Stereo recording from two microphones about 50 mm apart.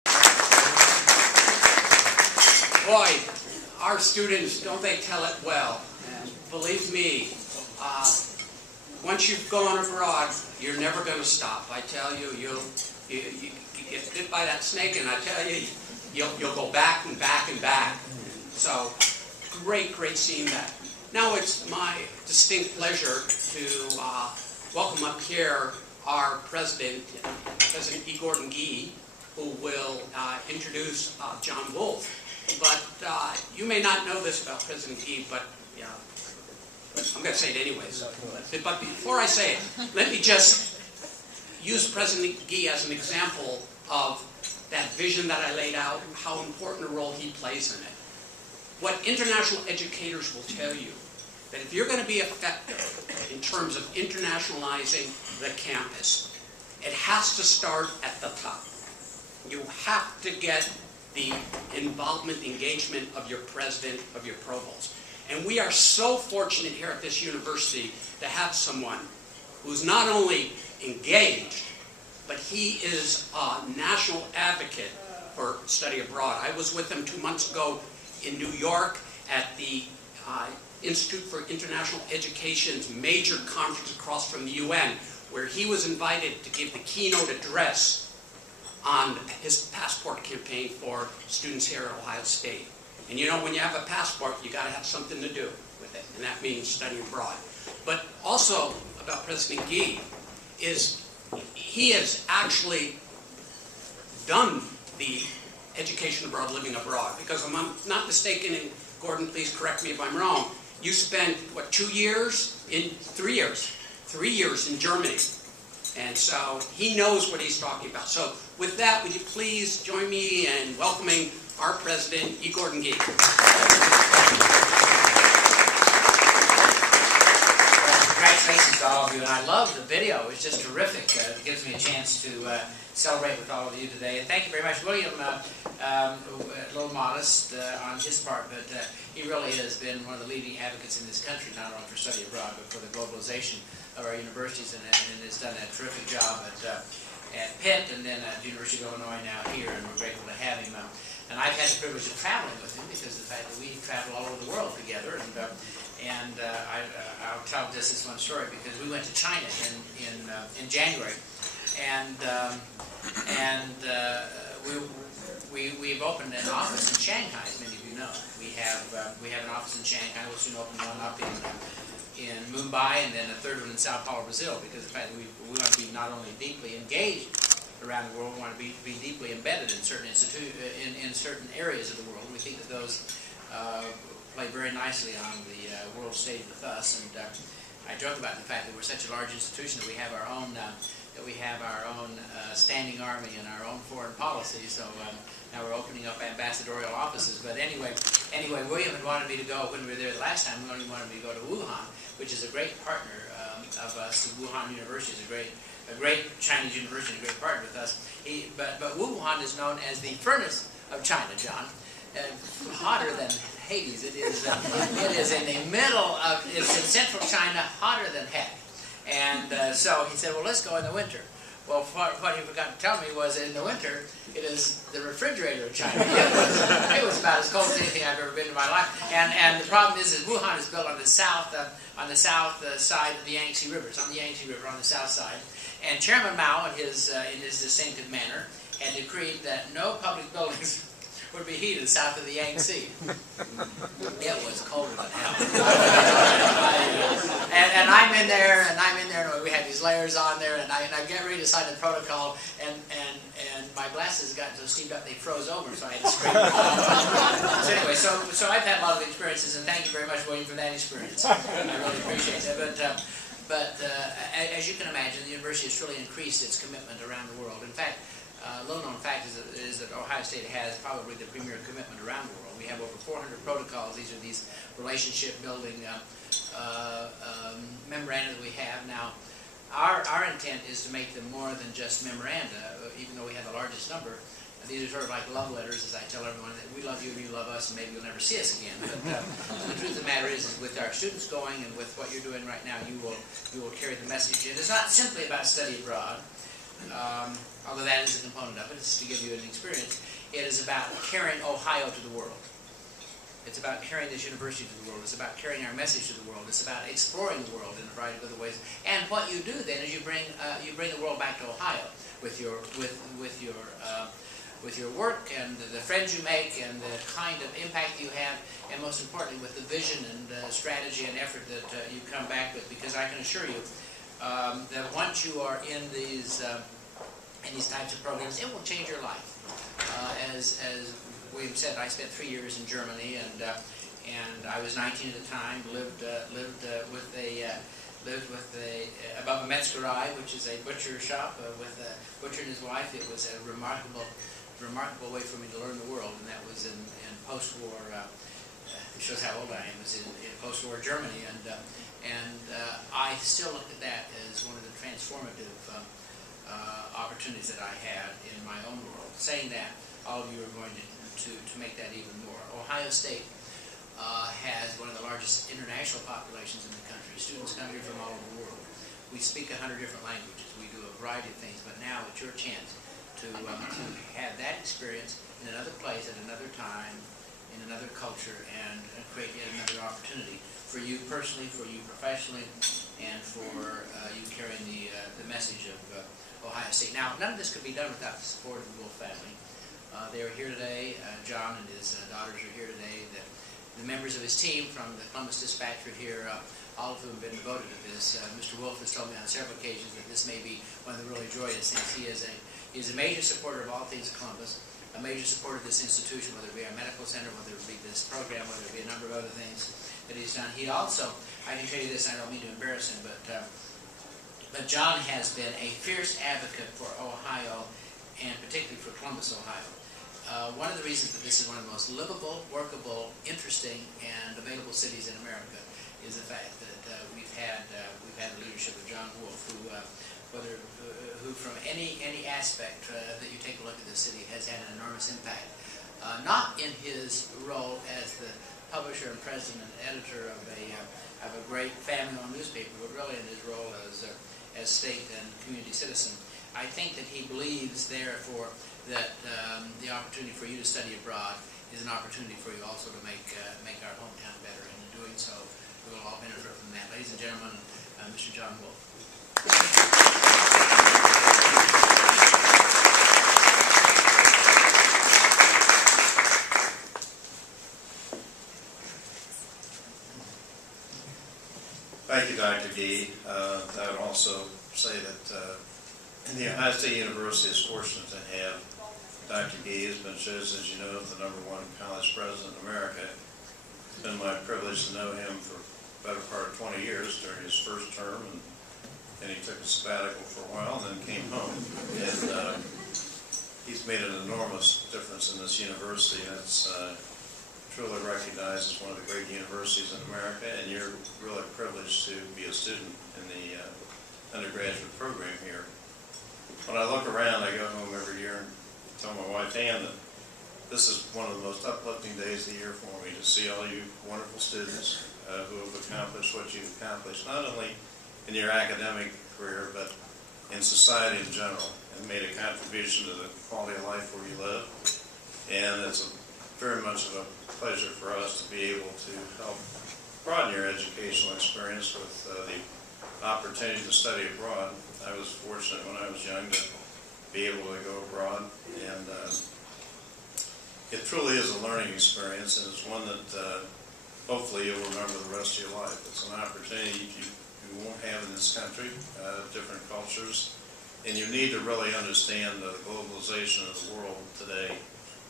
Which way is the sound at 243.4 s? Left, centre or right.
Left.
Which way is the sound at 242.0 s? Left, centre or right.
Centre.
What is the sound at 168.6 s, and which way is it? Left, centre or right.
Speech, right.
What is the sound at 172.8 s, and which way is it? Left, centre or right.
A man's voice, centre.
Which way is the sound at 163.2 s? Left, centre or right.
Centre.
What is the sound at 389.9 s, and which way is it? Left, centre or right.
Speech, centre.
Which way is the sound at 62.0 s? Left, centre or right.
Centre.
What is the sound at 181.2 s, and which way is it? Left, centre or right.
Speech, centre.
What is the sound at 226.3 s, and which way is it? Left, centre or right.
Speech, left.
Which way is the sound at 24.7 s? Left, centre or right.
Centre.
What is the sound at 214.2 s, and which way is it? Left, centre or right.
Speech, right.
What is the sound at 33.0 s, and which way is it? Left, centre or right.
Speech, centre.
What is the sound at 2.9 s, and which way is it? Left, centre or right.
A man's voice, centre.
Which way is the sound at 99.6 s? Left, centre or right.
Centre.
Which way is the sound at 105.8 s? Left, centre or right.
Centre.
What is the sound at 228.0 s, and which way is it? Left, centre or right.
A man's voice, centre.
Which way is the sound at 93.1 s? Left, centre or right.
Centre.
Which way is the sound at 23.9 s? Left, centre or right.
Centre.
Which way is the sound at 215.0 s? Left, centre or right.
Centre.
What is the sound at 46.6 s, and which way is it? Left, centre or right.
A man's voice, centre.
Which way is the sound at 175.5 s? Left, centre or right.
Right.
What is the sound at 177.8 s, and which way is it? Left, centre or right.
Speech, centre.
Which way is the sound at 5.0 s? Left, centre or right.
Centre.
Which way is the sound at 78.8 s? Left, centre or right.
Centre.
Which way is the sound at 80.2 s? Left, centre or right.
Centre.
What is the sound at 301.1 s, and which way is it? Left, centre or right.
A man's voice, centre.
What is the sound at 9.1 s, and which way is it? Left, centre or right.
A man's voice, centre.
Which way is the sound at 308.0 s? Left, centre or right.
Centre.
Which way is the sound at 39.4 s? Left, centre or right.
Centre.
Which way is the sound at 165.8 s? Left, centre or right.
Centre.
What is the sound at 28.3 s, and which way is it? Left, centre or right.
Speech, centre.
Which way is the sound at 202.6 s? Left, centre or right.
Centre.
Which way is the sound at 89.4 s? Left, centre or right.
Centre.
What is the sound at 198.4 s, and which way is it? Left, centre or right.
Speech, centre.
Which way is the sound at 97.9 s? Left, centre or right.
Centre.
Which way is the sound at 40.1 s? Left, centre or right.
Centre.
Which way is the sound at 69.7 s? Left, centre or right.
Centre.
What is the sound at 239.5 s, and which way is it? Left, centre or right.
A man's voice, centre.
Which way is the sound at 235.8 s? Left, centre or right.
Centre.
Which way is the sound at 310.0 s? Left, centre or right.
Centre.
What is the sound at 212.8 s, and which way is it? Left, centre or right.
Speech, centre.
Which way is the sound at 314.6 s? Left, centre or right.
Centre.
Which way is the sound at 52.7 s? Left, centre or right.
Right.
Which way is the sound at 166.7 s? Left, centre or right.
Right.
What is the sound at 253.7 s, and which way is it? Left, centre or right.
Speech, centre.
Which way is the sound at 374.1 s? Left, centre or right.
Centre.